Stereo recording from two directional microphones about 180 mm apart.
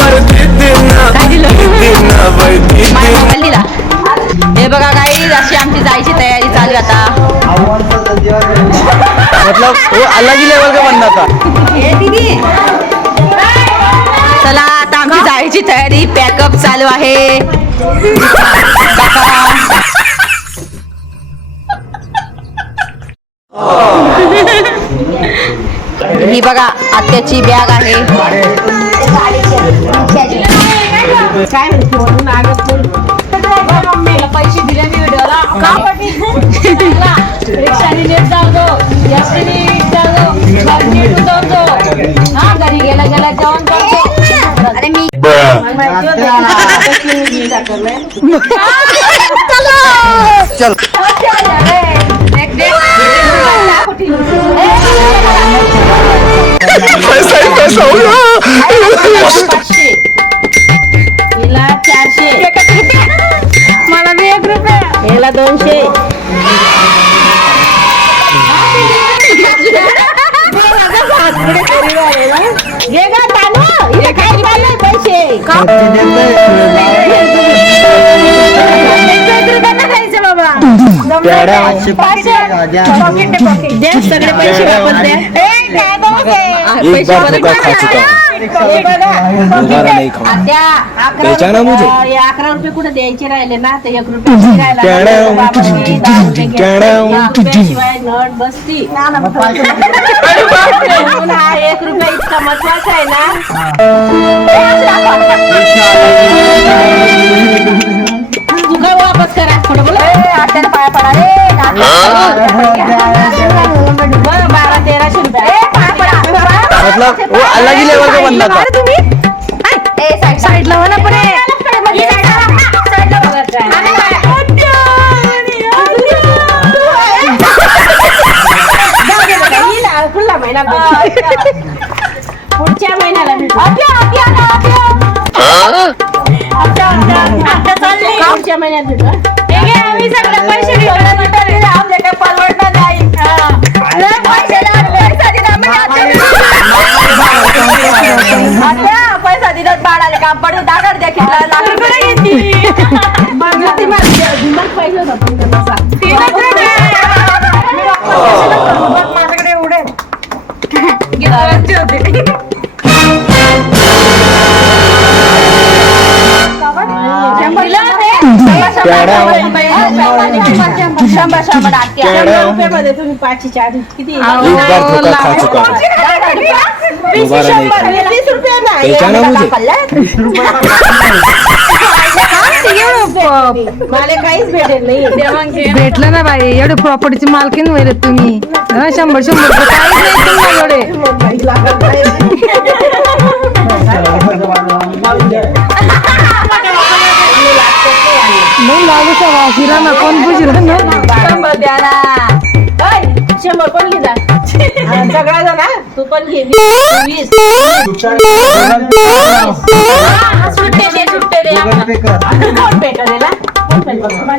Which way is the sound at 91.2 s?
Centre (ahead or behind).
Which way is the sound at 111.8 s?
Centre (ahead or behind).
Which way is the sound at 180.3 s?
Centre (ahead or behind).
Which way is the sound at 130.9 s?
Centre (ahead or behind).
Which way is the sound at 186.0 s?
5° left (ahead or behind).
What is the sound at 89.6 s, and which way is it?
Music, centre (ahead or behind).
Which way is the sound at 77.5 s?
Centre (ahead or behind).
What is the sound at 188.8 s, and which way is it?
Speech, centre (ahead or behind).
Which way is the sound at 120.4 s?
Centre (ahead or behind).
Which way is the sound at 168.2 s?
Centre (ahead or behind).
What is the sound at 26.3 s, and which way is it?
Speech, centre (ahead or behind).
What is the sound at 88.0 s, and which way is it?
Speech, 75° left (ahead or behind).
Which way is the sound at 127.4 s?
Centre (ahead or behind).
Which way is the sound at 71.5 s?
10° right (ahead or behind).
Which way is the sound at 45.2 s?
Centre (ahead or behind).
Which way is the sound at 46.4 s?
Centre (ahead or behind).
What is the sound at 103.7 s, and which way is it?
Music, centre (ahead or behind).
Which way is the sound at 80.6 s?
Centre (ahead or behind).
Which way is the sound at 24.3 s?
Centre (ahead or behind).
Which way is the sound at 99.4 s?
Centre (ahead or behind).